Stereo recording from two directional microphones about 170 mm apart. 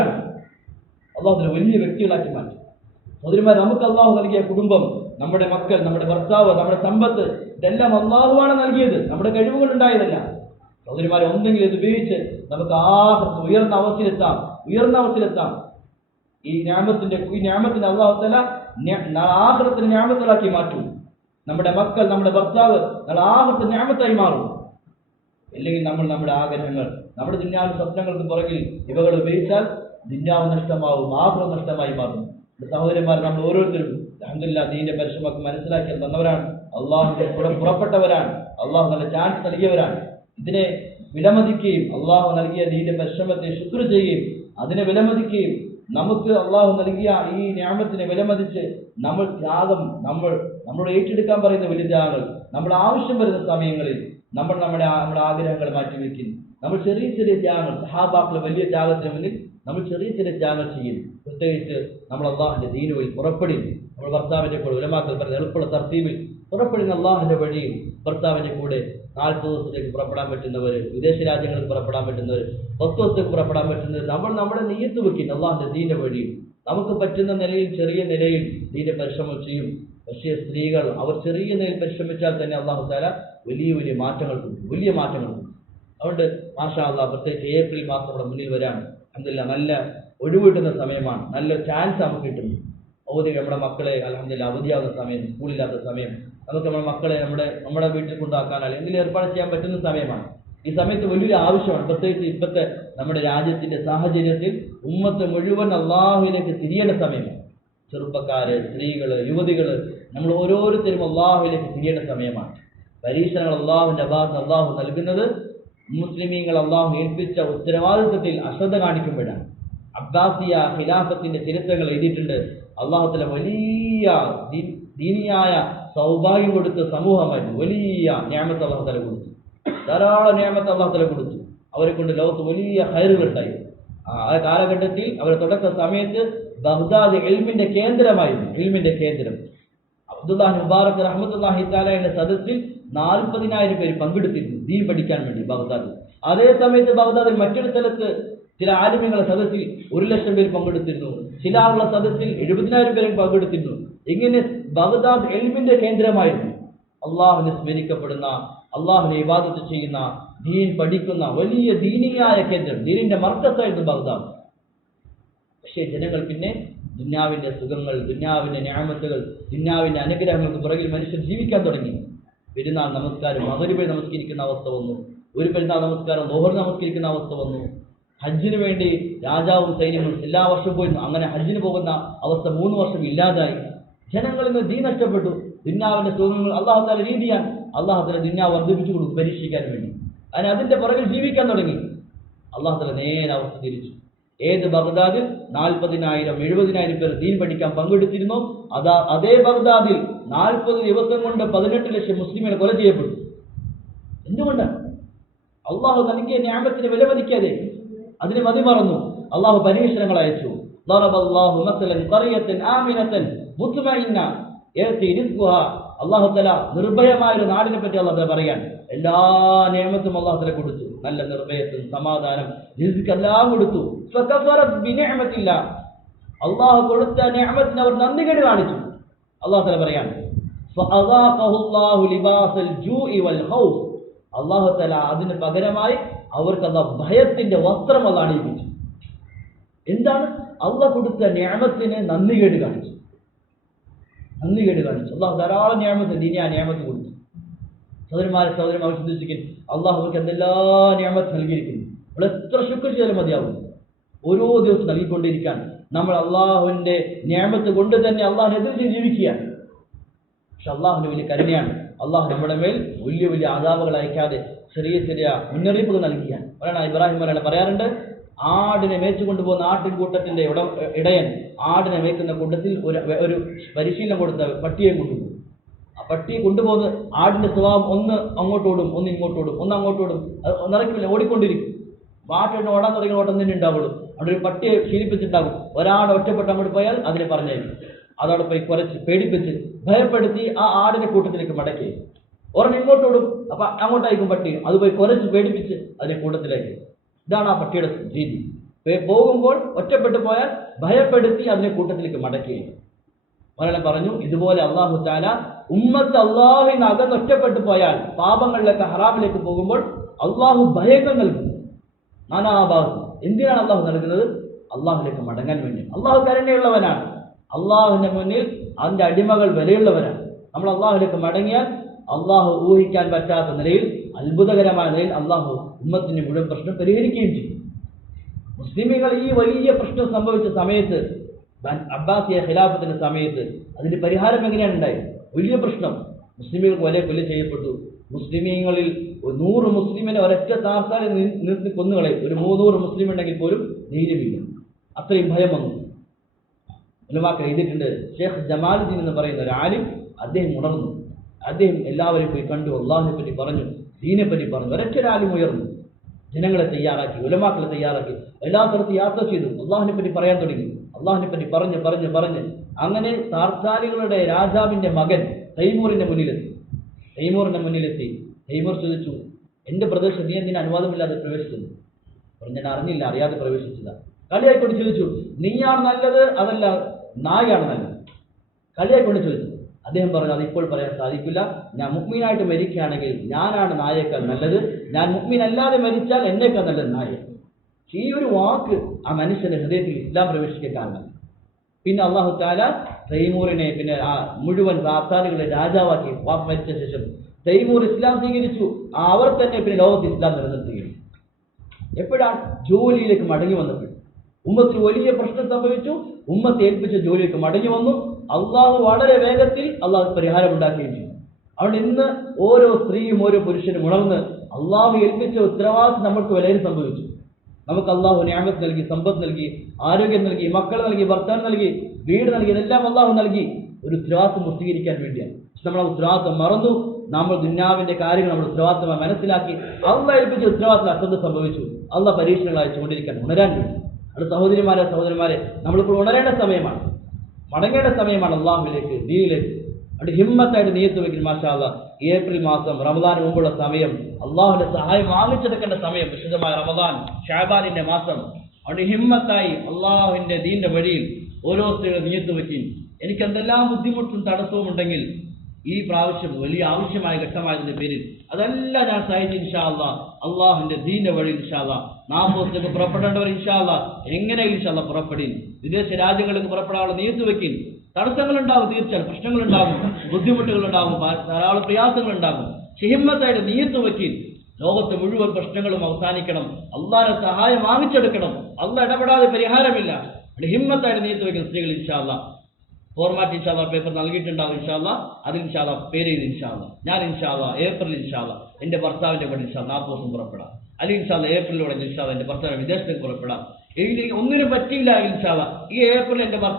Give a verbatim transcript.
അള്ളാഹു അതിനെ വലിയ വ്യക്തികളാക്കി മാറ്റും. സഹോദരിമാർ, നമുക്ക് അള്ളാഹു നൽകിയ കുടുംബം, നമ്മുടെ മക്കൾ, നമ്മുടെ ഭർത്താവ്, നമ്മുടെ സമ്പത്ത്, ഇതെല്ലാം അള്ളാഹുവാണ് നൽകിയത്, നമ്മുടെ കഴിവുകൊണ്ടുണ്ടായതല്ല. സഹോദരിമാരെ, ഒന്നെങ്കിലും ഇത് ഉപയോഗിച്ച് നമുക്ക് ആഹ്റത്ത് ഉയർന്ന അവസ്ഥയിലെത്താം ഉയർന്ന അവസ്ഥയിലെത്താം ഈ ഞാമത്തിന്റെ ഈ ഞാമത്തിന് അള്ളാഹു തആല ആഖിറത്തിന് ഞാമത്തുകളാക്കി മാറ്റും. നമ്മുടെ മക്കൾ, നമ്മുടെ ഭർത്താവ് നാളെ ആഖിറത്ത് ഞാമത്തായി മാറും. അല്ലെങ്കിൽ നമ്മൾ നമ്മുടെ ആഗ്രഹങ്ങൾ, നമ്മുടെ ദുനിയാവ് സ്വപ്നങ്ങൾക്ക് പുറകിൽ ഇവകൾ ഉപയോഗിച്ചാൽ ദുനിയാവ് നഷ്ടമാവും, ആഖിറത്ത് നഷ്ടമായി മാറും. സഹോദരന്മാർ, നമ്മൾ ഓരോരുത്തരും അൽഹംദുലില്ലാഹ് ദീനിന്റെ പരിശ്രമമൊക്കെ മനസ്സിലാക്കിയാൽ തന്നവരാണ്, അള്ളാഹുവിന്റെ കൂടെ പുറപ്പെട്ടവരാണ്, അള്ളാഹു നല്ല ചാൻസ് നൽകിയവരാണ്. ഇതിനെ വിലമതിക്കുകയും അള്ളാഹു നൽകിയ ദീനിന്റെ പരിശ്രമത്തെ ശുക്ർ ചെയ്യുകയും അതിനെ വിലമതിക്കുകയും നമുക്ക് അള്ളാഹു നൽകിയ ഈ നിഅമത്തിനെ വിലമതിച്ച് നമ്മൾ ത്യാഗം നമ്മൾ നമ്മൾ ഏറ്റെടുക്കാൻ പറയുന്ന വലിയ ത്യാഗങ്ങൾ, നമ്മൾ ആവശ്യം വരുന്ന സമയങ്ങളിൽ നമ്മൾ നമ്മുടെ നമ്മുടെ ആഗ്രഹങ്ങൾ മാറ്റിവെക്കുന്നു. നമ്മൾ ചെറിയ ചെറിയ ത്യാഗങ്ങൾ, സഹാബാക്കൾ വലിയ ത്യാഗത്തിന് മുന്നിൽ നമ്മൾ ചെറിയ ചെറിയ ത്യാഗങ്ങൾ ചെയ്യുന്നു. പ്രത്യേകിച്ച് നമ്മൾ അള്ളാഹുവിന്റെ ദീന് വഴി പുറപ്പെടുന്നു. നമ്മൾ ഭർത്താവിന്റെ കൂടെ ഉലമാക്കൾ പറഞ്ഞ എളുപ്പമുള്ള തർത്തീബിൽ പുറപ്പെടുന്ന അള്ളാഹുവിന്റെ വഴിയിൽ ഭർത്താവിന്റെ കൂടെ നാൽപ്പത് ദിവസത്തേക്ക് പുറപ്പെടാൻ പറ്റുന്നവർ, വിദേശ രാജ്യങ്ങൾക്ക് പുറപ്പെടാൻ പറ്റുന്നവർ, പത്ത് ദിവസത്തേക്ക് പുറപ്പെടാൻ പറ്റുന്നവർ, നമ്മൾ നമ്മുടെ നിയ്യത്ത് വെക്കുന്നു അള്ളാഹുവിന്റെ ദീന്റെ വഴിയിൽ. നമുക്ക് പറ്റുന്ന നിലയിൽ ചെറിയ നിലയിൽ ദീന്റെ പരിശ്രമം ചെയ്യും. പക്ഷേ സ്ത്രീകൾ അവർ ചെറിയ നിലയിൽ പരിശ്രമിച്ചാൽ തന്നെ അള്ളാഹു തആല വലിയ വലിയ മാറ്റങ്ങൾ കൊടുക്കും, വലിയ മാറ്റങ്ങൾ കൊടുക്കും. അതുകൊണ്ട് മാഷാ അള്ളാഹ്, പ്രത്യേകിച്ച് ഏപ്രിൽ മാസം നമ്മുടെ മുന്നിൽ വരാണ്. അൽഹംദുലില്ലാഹ് നല്ല ഒഴിവ് കിട്ടുന്ന സമയമാണ്, നല്ല ചാൻസ് നമുക്ക് കിട്ടുന്നു. അവധി നമ്മുടെ മക്കളെ അൽഹംദുലില്ലാഹ് അവധിയാവുന്ന സമയം, സ്കൂളില്ലാത്ത സമയം, നമുക്ക് നമ്മുടെ മക്കളെ നമ്മുടെ നമ്മുടെ വീട്ടിൽ കൊണ്ടാക്കാൻ അല്ലെങ്കിൽ ഏർപ്പാട് ചെയ്യാൻ പറ്റുന്ന സമയമാണ്. ഈ സമയത്ത് വലിയൊരു ആവശ്യമാണ്. പ്രത്യേകിച്ച് ഇപ്പോഴത്തെ നമ്മുടെ രാജ്യത്തിന്റെ സാഹചര്യത്തിൽ ഉമ്മത്ത് മുഴുവൻ അള്ളാഹുവിലേക്ക് തിരിയേണ്ട സമയമാണ്. ചെറുപ്പക്കാര്, സ്ത്രീകള്, യുവതികള്, നമ്മൾ ഓരോരുത്തരും അള്ളാഹുവിലേക്ക് തിരിയേണ്ട സമയമാണ്. പരീക്ഷണങ്ങൾ അള്ളാഹുവിന്റെ ഭാഗത്ത് അള്ളാഹു നൽകുന്നത് മുസ്ലിമീങ്ങൾ അള്ളാഹു ഏൽപ്പിച്ച ഉത്തരവാദിത്വത്തിൽ അശ്രദ്ധ കാണിക്കുമ്പോഴാണ്. അബ്ബാസിയ ഖിലാഫത്തിന്റെ ചരിത്രങ്ങൾ എഴുതിയിട്ടുണ്ട്. അള്ളാഹു തആല വലിയ ദീനിയായ സൗഭാഗ്യം കൊടുത്ത സമൂഹമായിരുന്നു. വലിയ നിഅമത്ത് അള്ളാഹു തആല കൊടുത്തു, ധാരാളം നിഅമത്ത് അള്ളാഹു തആല കൊടുത്തു. അവരെ കൊണ്ട് ലോകത്ത് വലിയ ഖൈറുകൾ ഉണ്ടായി. ആ കാലഘട്ടത്തിൽ അവരുടെ തുടക്ക സമയത്ത് ബഗ്ദാദ് ഇൽമിന്റെ കേന്ദ്രമായിരുന്നു, ഇൽമിന്റെ കേന്ദ്രം. അബ്ദുല്ലാഹി മുബാറക് റഹ്മത്തുള്ളാഹി തആലയുടെ സദസ്സിൽ നാൽപ്പതിനായിരം പേര് പങ്കെടുത്തിരുന്നു ദീൻ പഠിക്കാൻ വേണ്ടി ബഗ്ദാദിൽ. അതേ സമയത്ത് ബഗ്ദാദിൽ മറ്റൊരു സ്ഥലത്ത് ചില ആലിമ്യങ്ങളുടെ സദസ്സിൽ ഒരു ലക്ഷം പേര് പങ്കെടുത്തിരുന്നു. ചില ആളുകളുടെ സദസ്സിൽ എഴുപതിനായിരം പേരും പങ്കെടുത്തിരുന്നു. ഇങ്ങനെ ബഗ്ദാദ് ഇൽമിന്റെ കേന്ദ്രമായിരുന്നു. അള്ളാഹുവിനെ സ്മരിക്കപ്പെടുന്ന, അള്ളാഹുവിനെ ഇബാദത്ത് ചെയ്യുന്ന, ദീൻ പഠിക്കുന്ന വലിയ ദീനിയായ കേന്ദ്രം, ദീനിന്റെ മർക്കസായിരുന്നു ബഗ്ദാദ്. പക്ഷേ ജനങ്ങൾ പിന്നെ ദുന്യാവിന്റെ സുഖങ്ങൾ, ദുന്യാവിന്റെ നിഅമത്തുകൾ, ദുന്യാവിന്റെ അനുഗ്രഹങ്ങൾക്ക് പുറകിൽ മനുഷ്യർ ജീവിക്കാൻ തുടങ്ങി. പെരുന്നാൾ നമസ്കാരം മഗ്‌രിബിൽ നമസ്കരിക്കുന്ന അവസ്ഥ വന്നു. ഒരു പെരുന്നാൾ നമസ്കാരം ളുഹർ നമസ്കരിക്കുന്ന അവസ്ഥ വന്നു. ഹജ്ജിന് വേണ്ടി രാജാവും സൈന്യവും എല്ലാ വർഷവും പോയിരുന്നു. അങ്ങനെ ഹജ്ജിന് പോകുന്ന അവസ്ഥ മൂന്ന് വർഷം ഇല്ലാതായി. ജനങ്ങളിൽ നിന്ന് ദീൻ നഷ്ടപ്പെട്ടു. ദുന്യാവിന്റെ സുഖങ്ങൾ അള്ളാഹു തആല രീതിയാണ്. അള്ളാഹു തആല ദുന്യാവ് വർദ്ധിപ്പിച്ചു കൊടുക്കും പരീക്ഷിക്കാൻ വേണ്ടി. അങ്ങനെ അതിന്റെ പുറകിൽ ജീവിക്കാൻ തുടങ്ങി. അള്ളാഹു തആല നേരെ അവസ്ഥ തിരിച്ചു. ഏത് ബഗ്ദാദിൽ നാൽപ്പതിനായിരം എഴുപതിനായിരം പേർ ദീൻ പഠിക്കാൻ പങ്കെടുത്തിരുന്നു, അതാ അതേ ബഗ്ദാദിൽ നാൽപ്പത് ദിവസം കൊണ്ട് പതിനെട്ട് ലക്ഷം മുസ്ലിമുകൾ കൊല ചെയ്യപ്പെട്ടു. എന്തുകൊണ്ടാണ്? അള്ളാഹു നൽകിയ നിഅമത്തിനെ വിലമതിക്കാതെ അതിനെ മതിമറന്നു. അള്ളാഹു പരീക്ഷണങ്ങൾ അയച്ചു. ളറബല്ലാഹു മസലൻ ഖറിയതൻ ആമിനതൻ മുത്മഇന്ന യഅതി റിസ്ഖുഹാ. അള്ളാഹു തആല നിർഭയമായ ഒരു നാടിനെ പറ്റി അള്ളാഹു പറയാൻ എല്ലാ നിഅമത്തും അള്ളാഹു തആല കൊടുത്തു. നല്ല നിർഭയത്വം, സമാധാനം, റിസ്ക് എല്ലാം കൊടുത്തു. ഫകഫറത് ബിനിഅമത്തില്ലാ. അള്ളാഹു കൊടുത്ത നിഅമത്തിനെ അവർ നന്ദികേട് കാണിച്ചു. അള്ളാഹു തആല പറയാൻ ഫഅദാഖഹുല്ലാഹു ലിബാസൽ ജൂഇ വൽ ഖൗഫ്. അള്ളാഹു തആല അതിന് പകരമായി അവർക്ക് അല്ലാഹു ഭയത്തിന്റെ വസ്ത്രം അല്ലാഹു അണിയിപ്പിച്ചു. എന്താണ്? അള്ളാഹു കൊടുത്ത നിഅമത്തിനെ നന്ദികേട് കാണിച്ചു, നന്ദികേട് കാണിച്ചു. അള്ളാഹു ധാരാളം നിഅമത്ത്, ദീനിയായ നിഅമത്ത് കൊടുത്തു. സഹോദരന്മാരെ സഹോദരന്മാർ ചിന്തിച്ചിരിക്കുന്നു, അള്ളാഹു അവർക്ക് എന്തെല്ലാം നിഅമത്ത് നൽകിയിരിക്കുന്നു. നമ്മൾ എത്ര ശുക്ർ ചെയ്താലും മതിയാവും. ഓരോ ദിവസം നൽകിക്കൊണ്ടിരിക്കാൻ നമ്മൾ അള്ളാഹുവിന്റെ നിഅമത്ത് കൊണ്ട് തന്നെ അള്ളാഹുവിനെ എതിർത്ത് ജീവിക്കുകയാണ്. പക്ഷെ അള്ളാഹുവിൻ്റെ വലിയ കരുണയാണ്. അള്ളാഹു നമ്മുടെ മേൽ വലിയ വലിയ അദാബുകൾ അയക്കാതെ ചെറിയ ചെറിയ മുന്നറിയിപ്പുകൾ നൽകിയാണ്. ഒരാളാണ് ഇബ്രാഹിം ഒരാളെ പറയാറുണ്ട്, ആടിനെ മേച്ചു കൊണ്ടുപോകുന്ന ആട്ടിൻകൂട്ടത്തിന്റെ ഉട ഇടയൻ ആടിനെ മേയ്ക്കുന്ന കൂട്ടത്തിൽ ഒരു ഒരു പരിശീലനം കൊടുത്ത പട്ടിയെ കൊണ്ടുപോകും. ആ പട്ടിയെ കൊണ്ടുപോകുന്ന ആടിന്റെ സ്വഭാവം ഒന്ന് അങ്ങോട്ടോടും ഒന്ന് ഇങ്ങോട്ടോടും ഒന്ന് അങ്ങോട്ടോടും അത് നിറയ്ക്കില്ല, ഓടിക്കൊണ്ടിരിക്കും. ആട്ടിന് ഓടാൻ തുടങ്ങിയ ഓട്ടം തന്നെ ഉണ്ടാവുള്ളൂ. അവിടെ ഒരു പട്ടിയെ ശീലിപ്പിച്ചിട്ടുണ്ടാകും. ഒരാട് ഒറ്റപ്പെട്ട് അങ്ങോട്ട് പോയാൽ അതിനെ പറഞ്ഞായിരിക്കും. അതോടെ പോയി കുറച്ച് പേടിപ്പിച്ച് ഭയപ്പെടുത്തി ആ ആടിന്റെ കൂട്ടത്തിലേക്ക് മടക്കി. ഒരെണ്ണം ഇങ്ങോട്ടോടും, അപ്പൊ അങ്ങോട്ടായിരിക്കും പട്ടി, അത് പോയി കുറച്ച് പേടിപ്പിച്ച് അതിനെ കൂട്ടത്തിലേക്ക്. ഇതാണ് ആ പട്ടിയുടെ രീതി. പോകുമ്പോൾ ഒറ്റപ്പെട്ടു പോയാൽ ഭയപ്പെടുത്തി അതിനെ കൂട്ടത്തിലേക്ക് മടക്കി. ഒരാളെ പറഞ്ഞു, ഇതുപോലെ അള്ളാഹു തആല ഉമ്മത്ത് അള്ളാഹുവിന് അകന്ന് ഒറ്റപ്പെട്ടു പോയാൽ പാപങ്ങളിലേക്ക് ഹറാമിലേക്ക് പോകുമ്പോൾ അള്ളാഹു ഭയങ്ങൾ നൽകും. നാനാഭാഗത്തും എന്തിനാണ് അള്ളാഹു നൽകുന്നത്? അള്ളാഹുലേക്ക് മടങ്ങാൻ വേണ്ടി. അള്ളാഹു കരുണയുള്ളവനാണ്. അള്ളാഹുവിന്റെ മുന്നിൽ അതിന്റെ അടിമകൾ വിലയുള്ളവരാണ്. നമ്മൾ അള്ളാഹുലേക്ക് മടങ്ങിയാൽ അള്ളാഹു ഊഹിക്കാൻ പറ്റാത്ത നിലയിൽ അത്ഭുതകരമായ നിലയിൽ അള്ളാഹു ഉമ്മത്തിന്റെ മുഴുവൻ പ്രശ്നം പരിഹരിക്കുകയും ചെയ്യും. മുസ്ലിമുകൾ ഈ വലിയ പ്രശ്നം സംഭവിച്ച സമയത്ത്, അബ്ബാസിയ ഖിലാഫത്തിന്റെ സമയത്ത് അതിന്റെ പരിഹാരം എങ്ങനെയാണ് ഉണ്ടായത്? വലിയ പ്രശ്നം, മുസ്ലിമുകൾ കൊല കൊല ചെയ്യപ്പെട്ടു. മുസ്ലിമീങ്ങളിൽ നൂറ് മുസ്ലിമിനെ ഒരൊറ്റ താർത്താലെ നിർത്തി കൊന്നുകളയും. ഒരു മൂന്നൂറ് മുസ്ലിം ഉണ്ടെങ്കിൽ പോലും ധൈര്യമില്ല, അത്രയും ഭയം വന്നു. ഉലമാക്കൾ എഴുതിയിട്ടുണ്ട്. ഷേഖ് ജമാലുദ്ദീൻ എന്ന് പറയുന്ന ഒരു ആലിം, അദ്ദേഹം ഉണർന്നു. അദ്ദേഹം എല്ലാവരെയും പോയി കണ്ടു, അള്ളാഹിനെ പറ്റി പറഞ്ഞു, ദീനെ പറ്റി പറഞ്ഞു. ഒരൊറ്റ ആലിം ഉയർന്നു, ജനങ്ങളെ തയ്യാറാക്കി, ഉലമാക്കളെ തയ്യാറാക്കി, എല്ലാ സ്ഥലത്തും യാത്ര ചെയ്തു, അള്ളാഹിനെ പറ്റി പറയാൻ തുടങ്ങി. അള്ളാഹിനെ പറ്റി പറഞ്ഞ് പറഞ്ഞ് പറഞ്ഞ് അങ്ങനെ താർത്താലികളുടെ രാജാവിന്റെ മകൻ തൈമൂറിന്റെ മുന്നിലെത്തി. തൈമൂറിന്റെ മുന്നിലെത്തി തൈമൂർ ചോദിച്ചു, എന്റെ പ്രദേശത്ത് നീ എന്തിന് അനുവാദമില്ലാതെ പ്രവേശിച്ചത്? പറഞ്ഞു, ഞാൻ അറിഞ്ഞില്ല, അറിയാതെ പ്രവേശിച്ചതാ. കളിയായിക്കൊണ്ട് ചോദിച്ചു, നീയാണ് നല്ലത് അതല്ല നായാണ് നല്ലത്? കളിയായിക്കൊണ്ട് ചോദിച്ചു. അദ്ദേഹം പറഞ്ഞു, അതിപ്പോൾ പറയാൻ സാധിക്കില്ല, ഞാൻ മുഅ്മിനായിട്ട് മരിക്കുകയാണെങ്കിൽ ഞാനാണ് നായേക്കാൾ നല്ലത്, ഞാൻ മുഅ്മിൻ അല്ലാതെ മരിച്ചാൽ എന്നേക്കാൾ നല്ലത് നായ. ഈ ഒരു വാക്ക് ആ മനുഷ്യന്റെ ഹൃദയത്തിൽ ഇസ്ലാം പ്രവേശിക്കാൻ കാരണം. പിന്നെ അള്ളാഹു തആല തൈമൂറിനെ പിന്നെ ആ മുഴുവൻ താർത്താലികളുടെ രാജാവാക്കി. വാപ്പ് മരിച്ച ശേഷം തൈമൂർ ഇസ്ലാം സ്വീകരിച്ചു. അവർ തന്നെ പിന്നെ ലോകത്ത് ഇസ്ലാം നിലനിർത്തുകയും. എപ്പോഴാണ്? ജോലിയിലേക്ക് മടങ്ങി വന്നപ്പോൾ. ഉമ്മത്തിന് വലിയ പ്രശ്നം സംഭവിച്ചു, ഉമ്മത്തെ ഏൽപ്പിച്ച ജോലിയിലേക്ക് മടങ്ങി വന്നു. അള്ളാഹു വളരെ വേഗത്തിൽ അള്ളാഹു പരിഹാരം ഉണ്ടാക്കുകയും ചെയ്തു. അതുകൊണ്ട് ഇന്ന് ഓരോ സ്ത്രീയും ഓരോ പുരുഷനും ഉണർന്ന് അള്ളാഹു ഏൽപ്പിച്ച ഉത്തരവാദിത്വം നമ്മൾക്ക് വിലയിൽ സംഭവിച്ചു. നമുക്ക് അള്ളാഹു നിഅമത്ത് നൽകി, സമ്പത്ത് നൽകി, ആരോഗ്യം നൽകി, മക്കൾ നൽകി, ഭർത്താവ് നൽകി, വീട് നൽകി, ഇതെല്ലാം അള്ളാഹു നൽകി ഒരു ഉത്തരവാദിത്വം പൂർത്തീകരിക്കാൻ വേണ്ടിയാണ്. പക്ഷെ നമ്മൾ ഉത്തരവാദിത്വം മറന്നു. നമ്മൾ ദുനിയാവിന്റെ കാര്യങ്ങൾ നമ്മൾ ഉത്തരവാദിത്വമായി മനസ്സിലാക്കി അള്ളാഹു ഏൽപ്പിച്ച ഉത്തരവാദിത്വം അശ്രദ്ധ സംഭവിച്ചു. അള്ളാഹ് പരീക്ഷണങ്ങൾ അയച്ചുകൊണ്ടിരിക്കാൻ ഉണരാൻ വേണ്ടി. അത് സഹോദരിമാരെ സഹോദരന്മാരെ നമ്മളിപ്പോൾ ഉണരേണ്ട സമയമാണ്, മടങ്ങേണ്ട സമയമാണ് അള്ളാഹുവിലേക്ക്, ദീനിലേക്ക്. അത് ഹിമ്മത്തായിട്ട് നിയത്ത് വയ്ക്കും. മാഷാ അല്ലാഹ്, ഏപ്രിൽ മാസം റമദാൻ മുമ്പുള്ള സമയം, അള്ളാഹുവിന്റെ സഹായം വാങ്ങിച്ചെടുക്കേണ്ട സമയം, വിശുദ്ധമായ റമദാൻ ഷഅബാനിന്റെ മാസം. അവിടെ ഹിമ്മത്തായി അള്ളാഹുവിന്റെ ദീന്റെ വഴിയിൽ ഓരോ സ്ത്രീകളും നിയത്ത് വയ്ക്കും. എനിക്ക് എന്തെല്ലാം ബുദ്ധിമുട്ടും തടസ്സവും ഉണ്ടെങ്കിൽ ഈ പ്രാവശ്യം വലിയ ആവശ്യമായ ഘട്ടമായതിന്റെ പേരിൽ അതെല്ലാം ഞാൻ സഹിച്ച് ഇൻഷാ അല്ലാഹ് അള്ളാഹുവിന്റെ ദീന്റെ വഴി ഇൻഷാ അല്ലാഹ് നാമോസിലേക്ക് പുറപ്പെടേണ്ടവർ ഇൻഷാ അല്ലാഹ് എങ്ങനെ ഇൻഷാ അല്ലാഹ് പുറപ്പെടിൻ. വിദേശ രാജ്യങ്ങളിലേക്ക് പുറപ്പെടാനുള്ള നിയത്ത് വയ്ക്കും. തടസ്സങ്ങൾ ഉണ്ടാകും, തീർച്ചയായും പ്രശ്നങ്ങൾ ഉണ്ടാകും, ബുദ്ധിമുട്ടുകൾ ഉണ്ടാകും, ധാരാളം പ്രയാസങ്ങൾ ഉണ്ടാകും. ഹിമ്മത്തായിട്ട് നിയത്ത് വയ്ക്കും. ലോകത്തെ മുഴുവൻ പ്രശ്നങ്ങളും അവസാനിക്കണം, അള്ളാഹുവിന്റെ സഹായം വാങ്ങിച്ചെടുക്കണം, അള്ളാഹ് ഇടപെടാതെ പരിഹാരമില്ല. ഹിമ്മത്തായിട്ട് നിയത്ത് വയ്ക്കുന്ന സ്ത്രീകൾ ഇൻഷാ അല്ലാഹ് ഫോർമാറ്റ് ഇൻഷാ അല്ലാഹ് പേപ്പർ നൽകിയിട്ടുണ്ടാവും. ഇൻഷാ അല്ലാഹ് അതിൽ ഇൻഷാ അല്ലാഹ് പേര് ചെയ്ത് ഇൻഷാ അല്ലാഹ് ഞാൻ ഇൻഷാ അല്ലാഹ് ഏപ്രിൽ ഇൻഷാ അല്ലാഹ് എൻ്റെ ഭർത്താവിൻ്റെ കൂടെ ഇൻഷാ അല്ലാഹ് നാൽപ്പത് ദിവസം പുറപ്പെടാം, അല്ലെങ്കിൽ ഇൻഷാ അല്ലാഹ് ഏപ്രിലോടെ ഇൻഷാ അല്ലാഹ് എൻ്റെ ഭർത്താവിന് വിദേശത്തേക്ക് പുറപ്പെടാം. ഒന്നിനും പറ്റിയില്ല ഇൻഷാ അല്ലാഹ് ഈ ഏപ്രിൽ എൻ്റെ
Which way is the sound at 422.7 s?
30° left (ahead or behind).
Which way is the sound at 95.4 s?
30° left (ahead or behind).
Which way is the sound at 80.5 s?
30° left (ahead or behind).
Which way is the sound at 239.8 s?
30° left (ahead or behind).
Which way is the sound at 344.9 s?
30° left (ahead or behind).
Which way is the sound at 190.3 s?
30° left (ahead or behind).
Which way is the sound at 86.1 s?
30° left (ahead or behind).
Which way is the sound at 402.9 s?
30° left (ahead or behind).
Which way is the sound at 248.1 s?
30° left (ahead or behind).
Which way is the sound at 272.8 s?
30° left (ahead or behind).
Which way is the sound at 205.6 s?
30° left (ahead or behind).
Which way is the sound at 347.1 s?
30° left (ahead or behind).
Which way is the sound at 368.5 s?
30° left (ahead or behind).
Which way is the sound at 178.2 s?
30° left (ahead or behind).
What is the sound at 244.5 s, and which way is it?
A man's voice, 30° left (ahead or behind).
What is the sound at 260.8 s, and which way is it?
A man's voice, 30° left (ahead or behind).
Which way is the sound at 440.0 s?
30° left (ahead or behind).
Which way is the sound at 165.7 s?
30° left (ahead or behind).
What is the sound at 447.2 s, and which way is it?
A man's voice, 55° right (ahead or behind).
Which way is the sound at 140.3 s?
30° left (ahead or behind).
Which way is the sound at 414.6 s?
30° left (ahead or behind).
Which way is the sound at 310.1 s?
30° left (ahead or behind).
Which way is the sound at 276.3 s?
30° left (ahead or behind).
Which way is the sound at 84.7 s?
30° left (ahead or behind).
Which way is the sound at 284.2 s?
30° left (ahead or behind).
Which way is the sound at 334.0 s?
30° left (ahead or behind).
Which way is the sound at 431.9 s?
30° left (ahead or behind).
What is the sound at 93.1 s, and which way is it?
A man's voice, 30° left (ahead or behind).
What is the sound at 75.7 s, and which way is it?
A man's voice, 30° left (ahead or behind).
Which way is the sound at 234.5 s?
30° left (ahead or behind).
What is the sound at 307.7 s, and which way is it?
A man's voice, 30° left (ahead or behind).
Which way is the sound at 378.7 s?
30° left (ahead or behind).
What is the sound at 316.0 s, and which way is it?
A man's voice, 25° left (ahead or behind).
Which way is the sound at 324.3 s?
30° left (ahead or behind).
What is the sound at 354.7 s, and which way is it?
A woman's voice, 30° left (ahead or behind).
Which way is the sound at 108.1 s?
30° left (ahead or behind).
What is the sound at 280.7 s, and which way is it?
A man's voice, 30° left (ahead or behind).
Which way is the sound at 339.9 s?
30° left (ahead or behind).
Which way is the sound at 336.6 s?
30° left (ahead or behind).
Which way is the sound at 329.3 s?
30° left (ahead or behind).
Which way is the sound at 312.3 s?
30° left (ahead or behind).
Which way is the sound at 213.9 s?
30° left (ahead or behind).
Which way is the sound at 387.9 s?
30° left (ahead or behind).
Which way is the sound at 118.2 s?
30° left (ahead or behind).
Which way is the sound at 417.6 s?
30° left (ahead or behind).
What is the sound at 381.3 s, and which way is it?
A man's voice, 30° left (ahead or behind).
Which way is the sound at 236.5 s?
30° left (ahead or behind).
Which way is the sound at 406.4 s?
30° left (ahead or behind).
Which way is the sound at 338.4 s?
30° left (ahead or behind).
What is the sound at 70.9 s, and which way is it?
A man's voice, 30° left (ahead or behind).